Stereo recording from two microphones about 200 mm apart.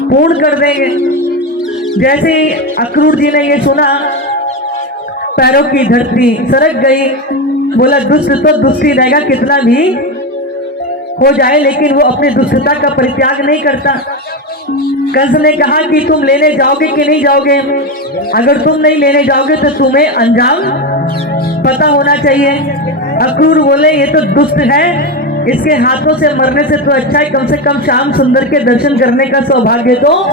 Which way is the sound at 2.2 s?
50° left (ahead or behind).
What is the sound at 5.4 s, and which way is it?
Music, 50° left (ahead or behind).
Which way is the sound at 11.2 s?
50° left (ahead or behind).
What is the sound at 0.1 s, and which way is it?
Music, 50° left (ahead or behind).